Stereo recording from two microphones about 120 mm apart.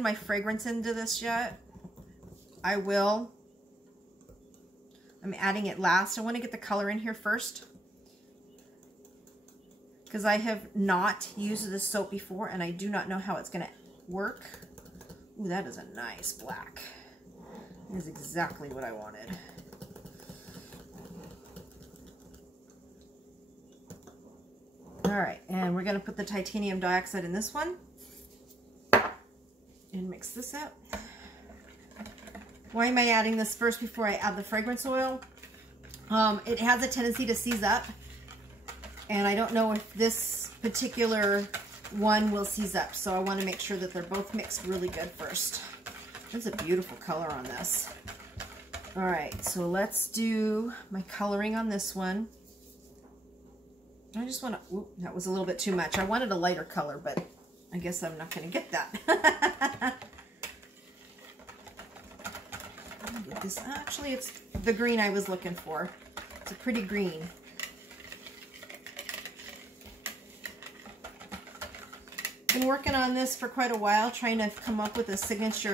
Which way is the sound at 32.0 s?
15° right (ahead or behind).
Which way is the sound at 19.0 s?
10° left (ahead or behind).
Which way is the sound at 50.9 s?
5° left (ahead or behind).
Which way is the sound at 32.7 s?
20° right (ahead or behind).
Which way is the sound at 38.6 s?
20° right (ahead or behind).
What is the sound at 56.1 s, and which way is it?
Speech, 10° left (ahead or behind).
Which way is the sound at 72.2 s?
20° right (ahead or behind).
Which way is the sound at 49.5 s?
5° left (ahead or behind).